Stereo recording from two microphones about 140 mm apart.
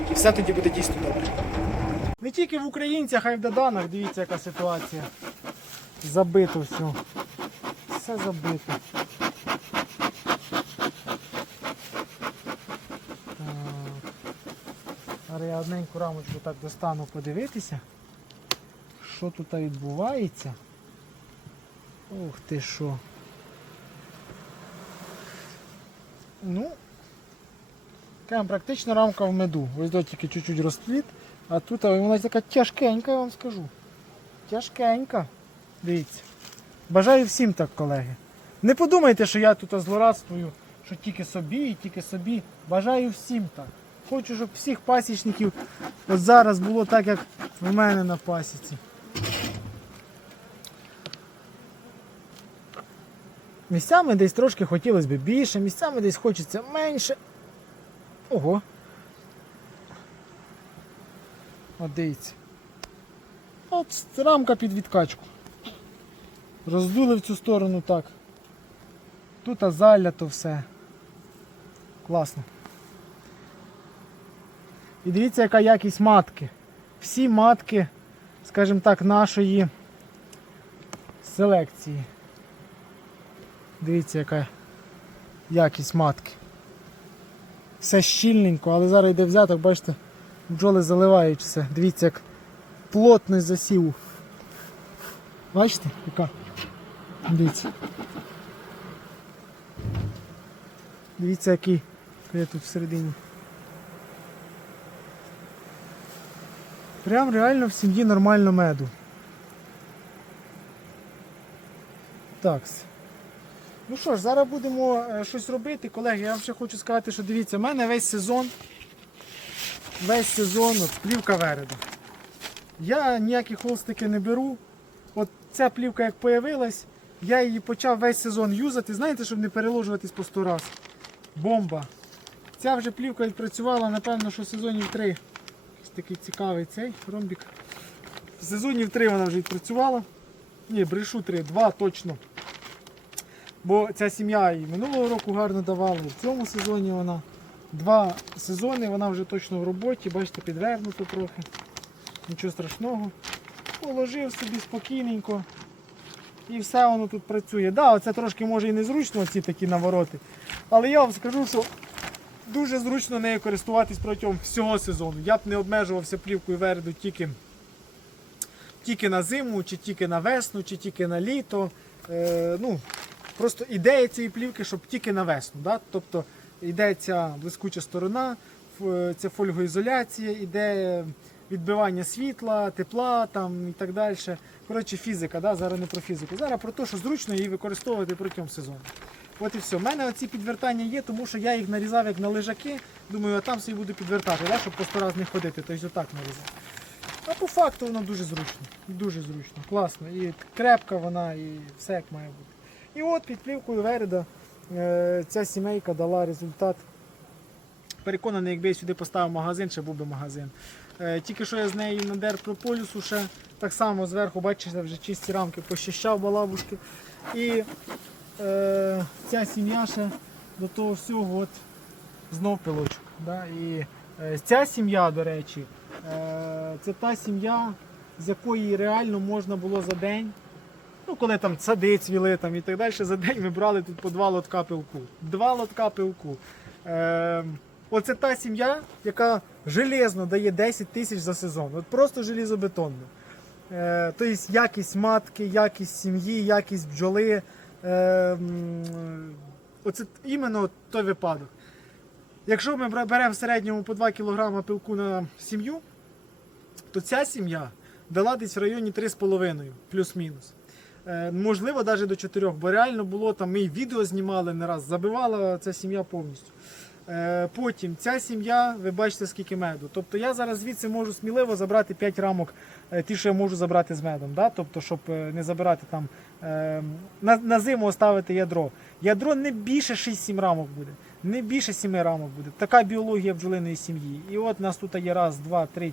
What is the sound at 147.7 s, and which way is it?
Speech, 25° left (ahead or behind).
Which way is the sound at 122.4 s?
5° right (ahead or behind).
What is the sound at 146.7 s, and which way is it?
Speech, 40° left (ahead or behind).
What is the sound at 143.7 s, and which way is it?
Speech, centre (ahead or behind).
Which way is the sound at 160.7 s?
10° left (ahead or behind).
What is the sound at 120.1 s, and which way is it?
Speech, 25° left (ahead or behind).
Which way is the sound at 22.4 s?
20° right (ahead or behind).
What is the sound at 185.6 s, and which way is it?
Speech, 15° right (ahead or behind).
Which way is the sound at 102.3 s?
Centre (ahead or behind).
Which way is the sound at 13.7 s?
15° left (ahead or behind).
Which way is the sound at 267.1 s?
5° right (ahead or behind).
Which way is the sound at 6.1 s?
20° left (ahead or behind).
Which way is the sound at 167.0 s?
Centre (ahead or behind).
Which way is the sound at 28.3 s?
20° left (ahead or behind).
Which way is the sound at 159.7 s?
20° right (ahead or behind).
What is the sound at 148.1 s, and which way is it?
Speech, 5° left (ahead or behind).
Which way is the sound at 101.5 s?
15° left (ahead or behind).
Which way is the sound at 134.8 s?
10° right (ahead or behind).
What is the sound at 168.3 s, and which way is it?
Speech, centre (ahead or behind).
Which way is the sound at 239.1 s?
25° left (ahead or behind).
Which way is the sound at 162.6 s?
20° left (ahead or behind).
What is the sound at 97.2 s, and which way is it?
Speech, 45° left (ahead or behind).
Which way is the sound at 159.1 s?
20° right (ahead or behind).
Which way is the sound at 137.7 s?
15° right (ahead or behind).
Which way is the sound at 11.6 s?
20° left (ahead or behind).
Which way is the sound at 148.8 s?
20° left (ahead or behind).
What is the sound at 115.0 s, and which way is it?
Speech, 10° right (ahead or behind).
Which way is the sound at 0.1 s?
5° left (ahead or behind).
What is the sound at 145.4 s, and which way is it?
Speech, 25° left (ahead or behind).